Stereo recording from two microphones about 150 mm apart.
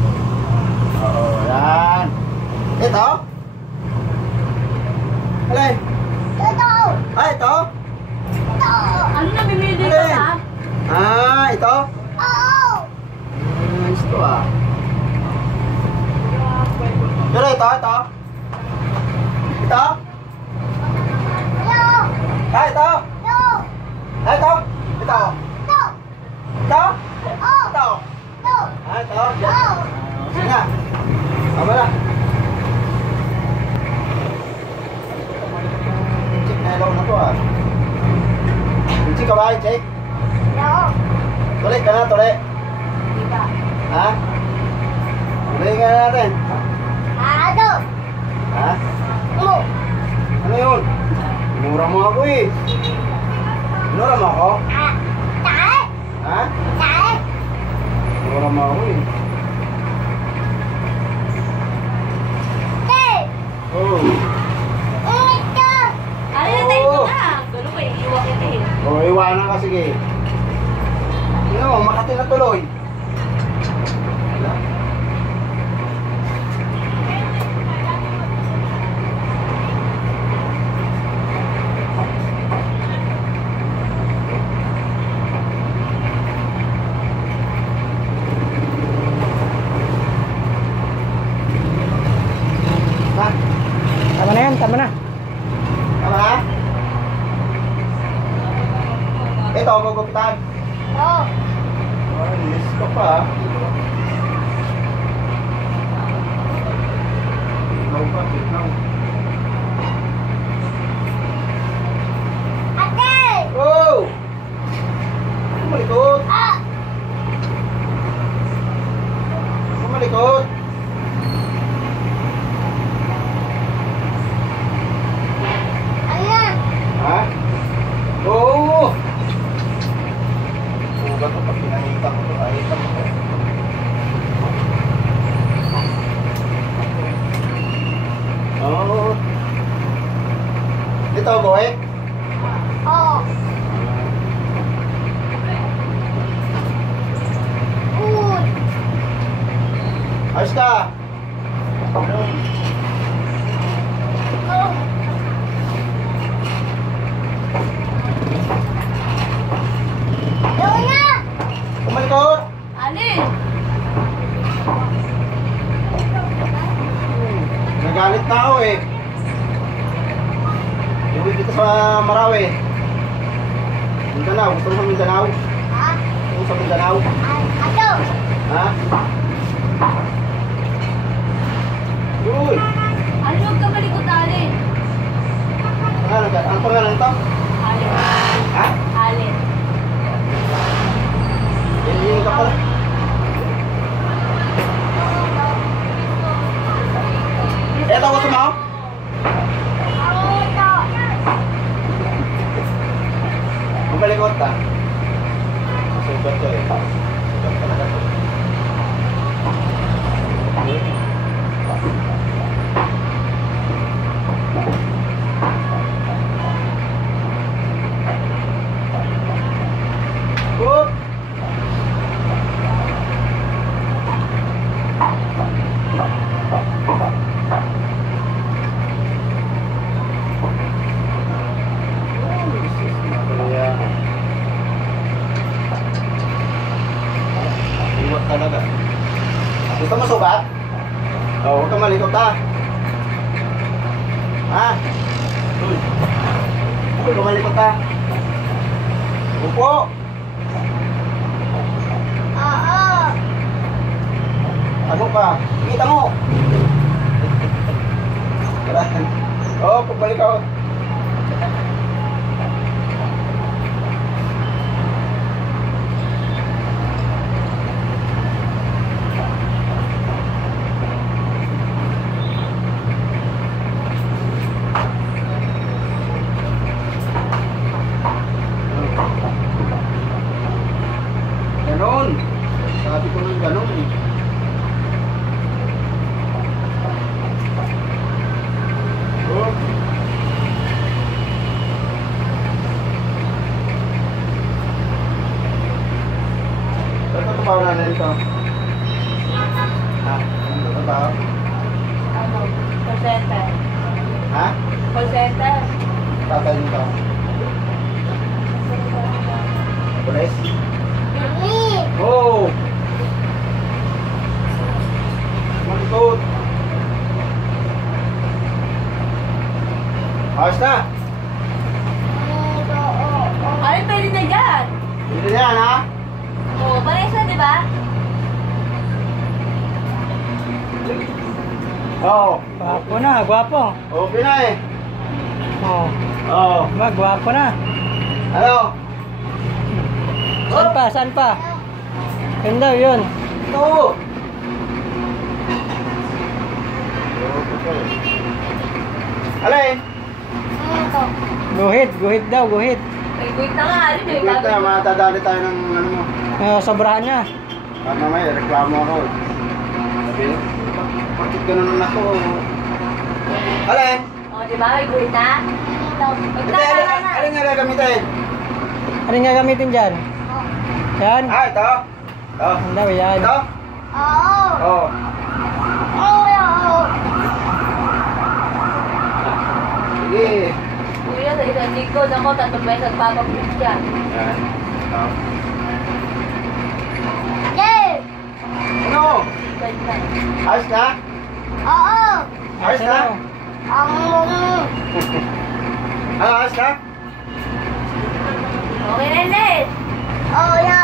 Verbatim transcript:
Oh, yan. Ito? Alay? Ito. Ah, ito? Ito. Ano na bimili ka ha? Ah, ito? Oo. Nice to ah. Pero ito, ito? Ito? Ito. Ah, ito? Ito. Ah, ito? Ito? Ito. Ito? Oo. Ito? Ito. Ah, ito? Oo. Sige na. Tama na. Check na ilaw na to ah. Check ka ba? Check? Oo. Tuloy ka na, tuloy. Hindi ba? Ha? Tuloy ka na natin. Ano? Ha? Ano? Ano yun? Mura mo ako eh. Mura mo ako? Ah, tae. Ha? Tae. Mura mo ako eh. Tae. Oo. Ito. Ano yung tayo mo na? Gano'n kayo, iwan kita eh. Oo, iwanan ka sige. Ano, Makati na tuloy. Wala. Tama na yan, tama na. Tama na? Ito, gugupitan. Oo. Oh, yes ka pa. Ikaw pa, ikaw. Ate! Oh! Kumalikot. Ah! Kumalikot. Ha? Oo! Sugat ko pag pinahita ko ito. Ahita ko ito. Oo. Ito, boy? Oo. Good. Ayos ka? Oo. Kumalikot! Alin? Nagalit na ako eh. Iwi kita sa Marawi. Mindanao. Gusto mo sa Mindanao? Ha? Gusto mo sa Mindanao? Ato! Ha? Uy! Ano yung kamalikot, Alin? Ang pangalan ito? Alin. Ha? Alin. Yung kapal. Ito gusto mo? Ito. Mabalikot ta. Sugat ko eh. Sugat talaga ko. Bu. Iwat talaga. Gusto mo sugat? Oh, huwag ka malikot ha. Ha? Uy. Huwag ka malikot ha. Upo. Oo. Ano ka? Kita mo. Oh, pagbalik ako. Ganon. Sabi ko ng ganon eh. Oh. Saan ito trabaho na nito? Ha? Ano ito trabaho? Ano? Call center. Ha? Call center. Tatay nito? Pulis? Oh! Malikot! Ayos na! Ay, pwede na dyan! Pwede na yan, ha? Oo, parehas na, diba? Oo. Gwapo na, gwapo. Okay na eh. Oo. Oo. Magwapo na. Ano? Saan pa? Saan pa? Yun daw, yun. Ito! Alay! Ito. Guhit, guhit daw, guhit. Ay, guhit na nga, alin eh. Guhit na, matadali tayo ng ano mo. Uh, sobrahan niya. Ano may, reklamo ako. Sabi nyo, bakit ganun ako? Alay! O, diba? May guhit na? Alin nga gagamitin? Alin nga gamitin dyan? Yan. Ah, ito? Ito? Ano yan? Ito? Oo. Oo. Oo. Sige. Kuya, sa isang likod ako, tatlong beses nagpapag-bridge yan. Yan. Ito. Okay. Ano? Ayos na? Oo. Ayos na? Oo. Ano, ayos na? Okay na, Liz. Oh, yeah.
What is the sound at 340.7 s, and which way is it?
Speech, 90° left.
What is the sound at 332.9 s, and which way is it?
Speech, 70° left (ahead or behind).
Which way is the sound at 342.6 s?
90° left.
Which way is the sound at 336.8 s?
70° left (ahead or behind).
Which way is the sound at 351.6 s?
70° left (ahead or behind).